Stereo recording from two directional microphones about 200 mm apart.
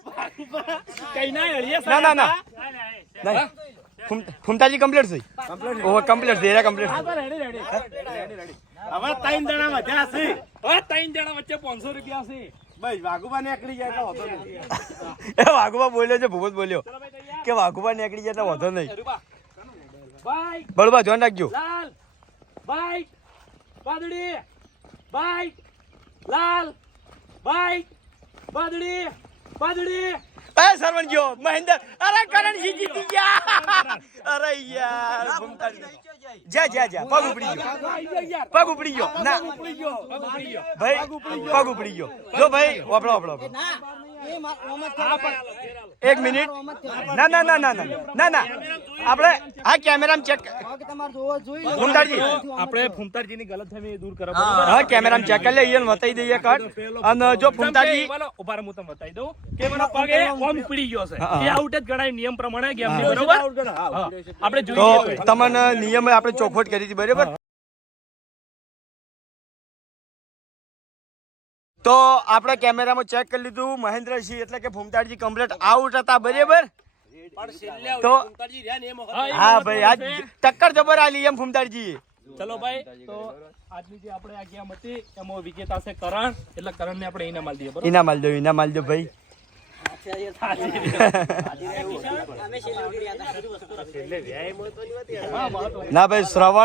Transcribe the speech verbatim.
ના ના ના નહીં ફૂમતાજી કમ્પ્લીટ છે ઓ કમ્પ્લીટ છે એરા કમ્પ્લીટ હવે ત્રણ જણા વધ્યા છે હવે ત્રણ જણા વચ્ચે પાંચસો રૂપિયા છે બસ વાઘુબા નીકળી જાય તો હોતો નથી એ વાઘુબા બોલ્યો છે ભૂપત બોલ્યો કે વાઘુબા નીકળી જાય તો હોતો નહીં બાઈક બળબા જોન રાખજો લાલ બાઈક બાદડી બાઈક લાલ બાઈક બાદડી બાદડી એ સરવણ ગયો મહેન્દ્ર અરે કરણજી જીતી ગયા અરે યાર જા જા જા પગ ઉપડી ગયો પગ ઉપડી ગયો ના ભાઈ પગ ઉપડી ગયો જો ભાઈ વાપડો વાપડો એક મિનિટ ના ના ના ના ના ના આપણે આ કેમેરામાં ચેક ફૂમતાજી આપણે ફૂમતાજી ની ગલતફહેમી દૂર કરો હા કેમેરામાં ચેક કરી લઈએ બતાવી દઈએ કટ અને જો ફૂમતાજી ઉભા રહો હું તમને બતાવી દઉં કે મને પગે ઓમ પડી ગયો છે એ આઉટ જ ગણાય નિયમ પ્રમાણે ગેમ ની બરોબર આપણે જોઈએ તો તમને નિયમ આપણે ચોખવટ કરી હતી બરાબર તો આપણે કેમેરામાં ચેક કરી લીધું મહેન્દ્રસિંહ એટલે કે ફૂમતાજી કમ્પ્લીટ આઉટ હતા બરાબર તો હા ભાઈ આજ ટક્કર જબર આલી એમ ફૂમતાજી ચલો ભાઈ તો આજની જે આપણે આ ગેમ હતી એમાં વિજેતા છે કરણ એટલે કરણ ને આપણે ઇનામ આલ દઈએ બરાબર ઇનામ આલ દો ઇનામ આલ દો ભાઈ ના ભાઈ શ્રવણ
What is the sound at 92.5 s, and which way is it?
Speech, 60° left (ahead or behind).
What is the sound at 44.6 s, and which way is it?
A man's voice, 50° left (ahead or behind).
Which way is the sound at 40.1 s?
50° left (ahead or behind).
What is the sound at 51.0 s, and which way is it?
A man's voice, 20° left (ahead or behind).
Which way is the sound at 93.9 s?
50° left (ahead or behind).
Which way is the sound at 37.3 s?
55° left (ahead or behind).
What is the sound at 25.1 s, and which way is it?
Speech, 20° left (ahead or behind).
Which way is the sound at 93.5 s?
35° left (ahead or behind).